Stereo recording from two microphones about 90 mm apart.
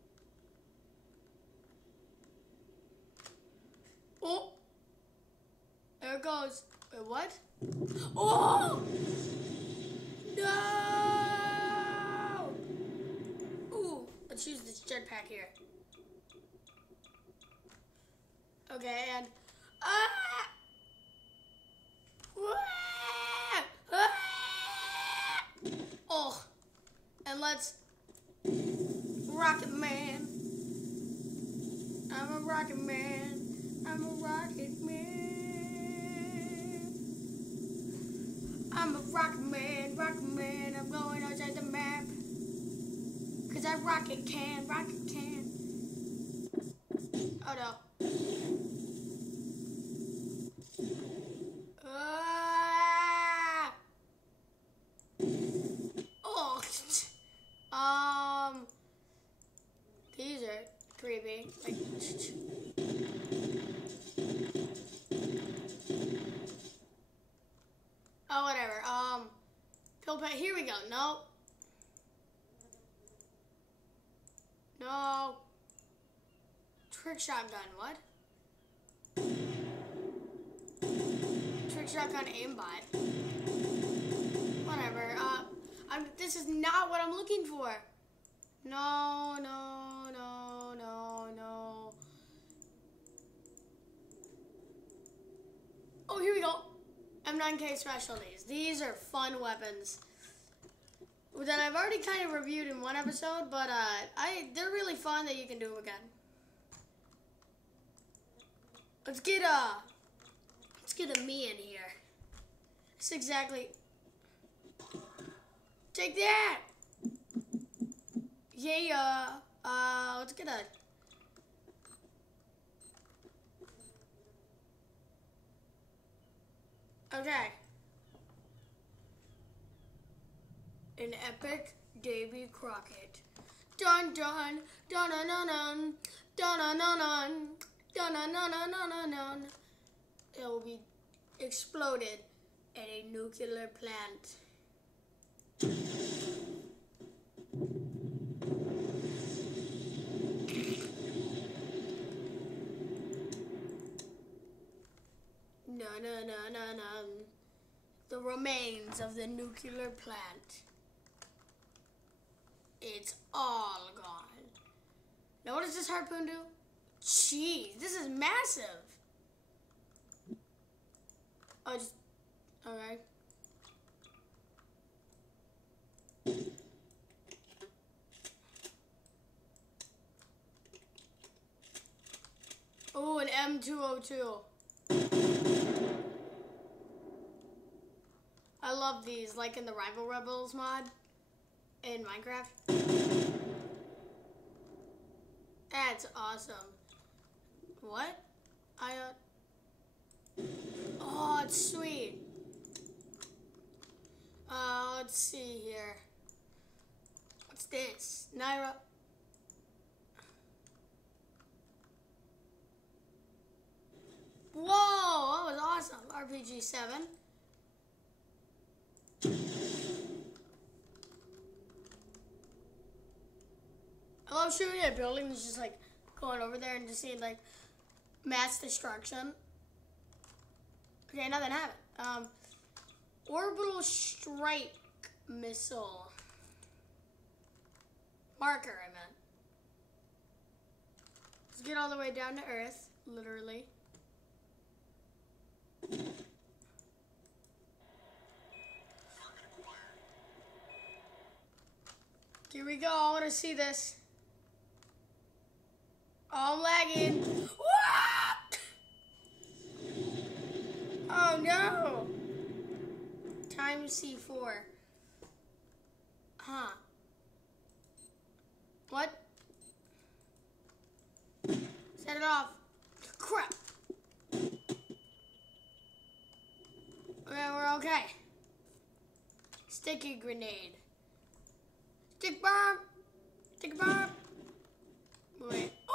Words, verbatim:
Oh! There it goes. Wait, what? Oh! No! Ooh, let's use this jetpack here. Okay, and... Ah! Ah! Ah! Oh! And let's... Rocket Man. I'm a rocket man. I'm a rocket man. I'm a rocket man, rocket man. I'm going outside the map. Cause I rocket can, rocket can. Oh no. Ah! Oh. Um. These are creepy. Like. Oh, whatever. Um, pill pack. Here we go. No. No. Trick shotgun. What? Trick shotgun aimbot. Whatever. Uh, I'm. This is not what I'm looking for. No, no, no, no, no. Oh, here we go. M nine K specialties. These are fun weapons that I've already kind of reviewed in one episode, but uh, I they're really fun that you can do them again. Let's get a let's get a me in here. It's exactly. Take that. Yeah. Uh, let's get a. Okay. An epic Davy Crockett. Dun dun dun dun dun dun dun dun dun dun dun dun dun dun. It will be exploded at a nuclear plant. No, no, no, no, no. The remains of the nuclear plant. It's all gone. Now what does this harpoon do? Jeez, this is massive. Oh, just, okay. Oh, an M two oh two. I love these, like in the Rival Rebels mod in Minecraft. That's awesome. What? I, uh... Oh, it's sweet. Uh, let's see here. What's this? Naira. Whoa, that was awesome. R P G seven. I love shooting at buildings, just like going over there and just seeing like mass destruction. Okay, nothing happened. Um, orbital strike missile. Marker, I meant. Let's get all the way down to Earth, literally. Here we go. I want to see this. Oh, I'm lagging. Oh no! Times C four. Huh. What? Set it off. Crap. Okay, we're okay. Sticky grenade. Stick bomb. Stick bomb. Wait.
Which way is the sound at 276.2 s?
25° left (ahead or behind).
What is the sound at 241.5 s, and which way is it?
A woman's voice, 10° left (ahead or behind).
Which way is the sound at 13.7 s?
Centre (ahead or behind).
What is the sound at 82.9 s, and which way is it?
Music, 10° left (ahead or behind).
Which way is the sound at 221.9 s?
25° left (ahead or behind).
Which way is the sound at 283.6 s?
5° left (ahead or behind).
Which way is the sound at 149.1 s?
10° left (ahead or behind).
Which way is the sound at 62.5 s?
10° left (ahead or behind).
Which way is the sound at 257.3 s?
Centre (ahead or behind).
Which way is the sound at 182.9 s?
Centre (ahead or behind).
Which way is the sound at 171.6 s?
Centre (ahead or behind).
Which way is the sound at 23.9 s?
Centre (ahead or behind).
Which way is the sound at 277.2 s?
Centre (ahead or behind).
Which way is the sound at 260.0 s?
35° right (ahead or behind).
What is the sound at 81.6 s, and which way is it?
A woman's voice, centre (ahead or behind).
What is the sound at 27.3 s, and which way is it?
A woman's voice, centre (ahead or behind).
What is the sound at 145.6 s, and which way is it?
Vehicle, 10° left (ahead or behind).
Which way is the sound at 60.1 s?
Centre (ahead or behind).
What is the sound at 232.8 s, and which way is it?
Bathtub, 30° left (ahead or behind).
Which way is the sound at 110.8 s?
Centre (ahead or behind).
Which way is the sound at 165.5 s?
Centre (ahead or behind).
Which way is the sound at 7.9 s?
Centre (ahead or behind).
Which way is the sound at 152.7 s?
15° left (ahead or behind).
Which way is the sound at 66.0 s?
10° left (ahead or behind).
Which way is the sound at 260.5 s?
35° right (ahead or behind).